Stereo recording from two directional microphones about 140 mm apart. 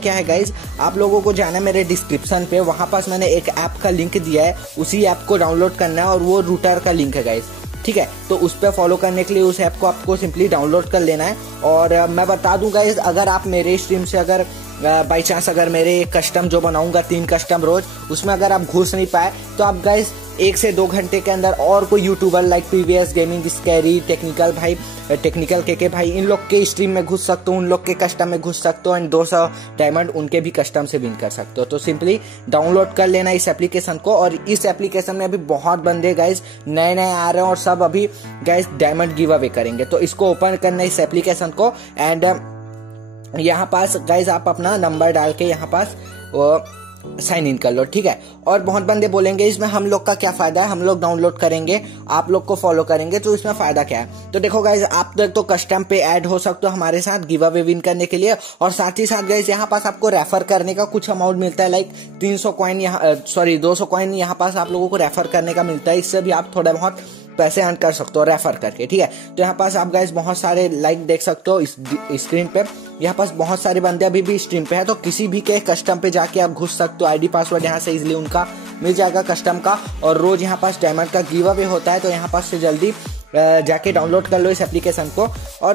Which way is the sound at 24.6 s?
50° right (ahead or behind).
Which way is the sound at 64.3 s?
35° right (ahead or behind).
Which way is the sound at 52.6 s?
25° right (ahead or behind).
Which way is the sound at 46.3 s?
35° right (ahead or behind).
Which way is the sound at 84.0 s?
40° right (ahead or behind).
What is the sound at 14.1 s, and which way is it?
Speech, 50° right (ahead or behind).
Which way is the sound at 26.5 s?
30° right (ahead or behind).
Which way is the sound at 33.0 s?
50° right (ahead or behind).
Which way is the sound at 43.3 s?
50° right (ahead or behind).